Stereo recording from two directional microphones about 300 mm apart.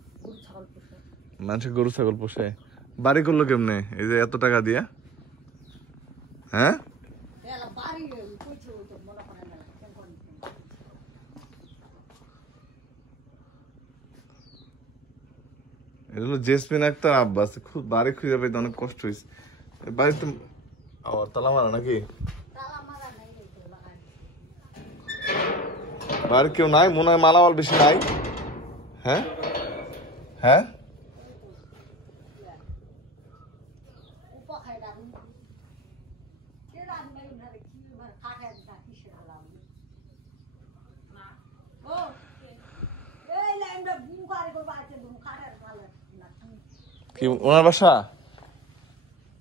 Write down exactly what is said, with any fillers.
মানুষ গরু ছাগল পোষে বাড়ি করলো কেমনে এই যে এত টাকা দিয়া হ্যাঁ এগুলো জেসমিন আক্তার আব্বাস খুব বাড়ি খুঁজে পাইতে অনেক কষ্ট হয়েছে বাড়িতে তালা মারা নাকি বাড়ি কেউ নাই মনে হয় মালামাল বেশি নাই হ্যাঁ হ্যাঁ কি ওনার বাসা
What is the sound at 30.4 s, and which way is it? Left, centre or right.
Speech, centre.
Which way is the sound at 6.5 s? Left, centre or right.
Centre.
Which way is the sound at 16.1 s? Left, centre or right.
Centre.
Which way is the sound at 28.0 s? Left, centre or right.
Left.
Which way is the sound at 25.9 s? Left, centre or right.
Left.